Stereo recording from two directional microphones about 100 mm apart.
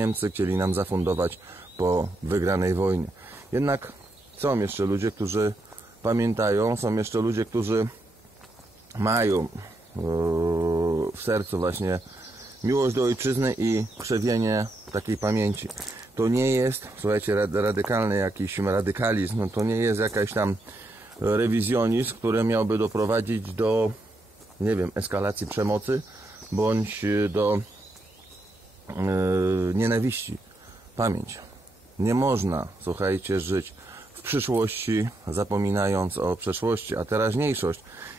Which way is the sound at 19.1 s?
20° right (ahead or behind).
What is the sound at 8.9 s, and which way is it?
Speech, 30° right (ahead or behind).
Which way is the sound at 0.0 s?
20° right (ahead or behind).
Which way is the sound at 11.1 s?
25° right (ahead or behind).